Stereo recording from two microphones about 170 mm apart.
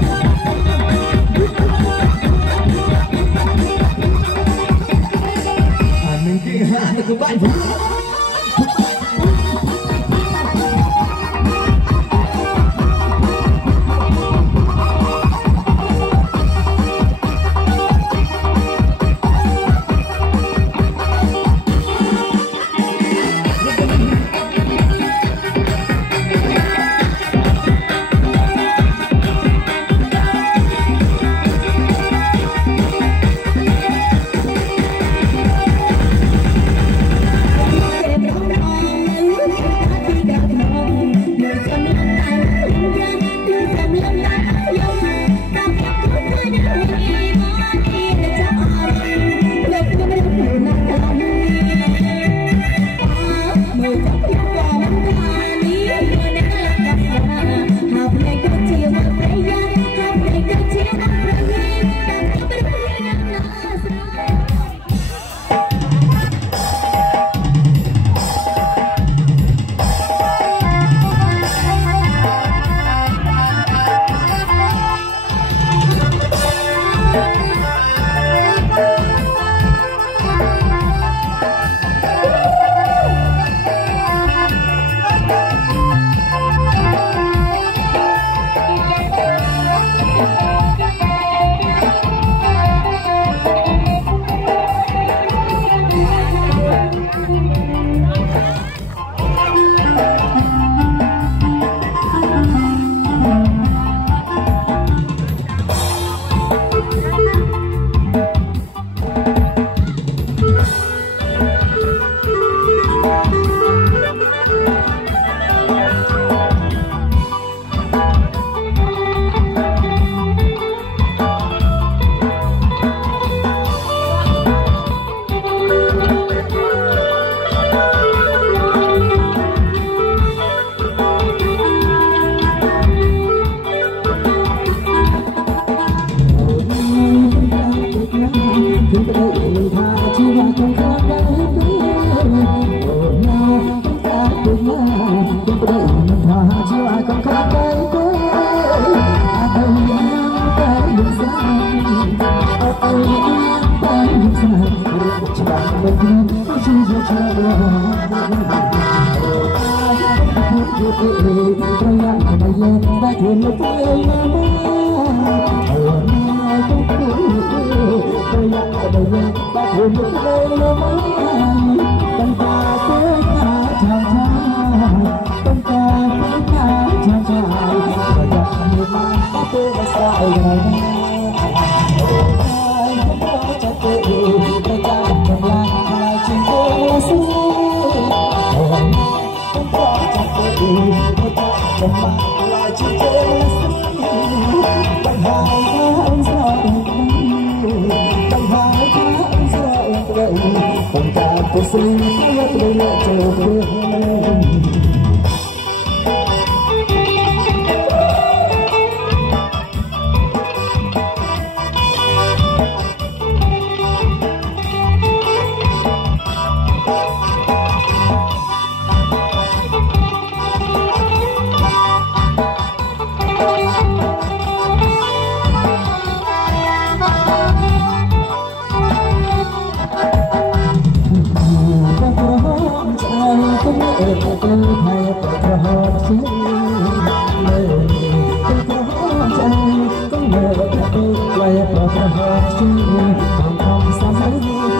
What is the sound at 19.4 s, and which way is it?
Music, 20° left (ahead or behind).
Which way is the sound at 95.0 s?
60° left (ahead or behind).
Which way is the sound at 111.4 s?
35° left (ahead or behind).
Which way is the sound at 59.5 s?
75° left (ahead or behind).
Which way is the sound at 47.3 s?
75° left (ahead or behind).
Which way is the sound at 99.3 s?
60° left (ahead or behind).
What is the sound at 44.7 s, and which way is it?
Music, 75° left (ahead or behind).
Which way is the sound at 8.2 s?
35° left (ahead or behind).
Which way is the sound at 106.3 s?
35° left (ahead or behind).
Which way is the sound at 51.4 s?
75° left (ahead or behind).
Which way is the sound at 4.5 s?
65° left (ahead or behind).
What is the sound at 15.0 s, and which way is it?
Music, 20° left (ahead or behind).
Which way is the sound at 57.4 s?
70° left (ahead or behind).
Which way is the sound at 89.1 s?
60° left (ahead or behind).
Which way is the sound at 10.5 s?
25° left (ahead or behind).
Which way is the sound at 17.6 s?
20° left (ahead or behind).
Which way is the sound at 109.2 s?
35° left (ahead or behind).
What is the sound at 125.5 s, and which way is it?
Music, 30° left (ahead or behind).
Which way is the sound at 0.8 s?
75° left (ahead or behind).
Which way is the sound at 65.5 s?
45° left (ahead or behind).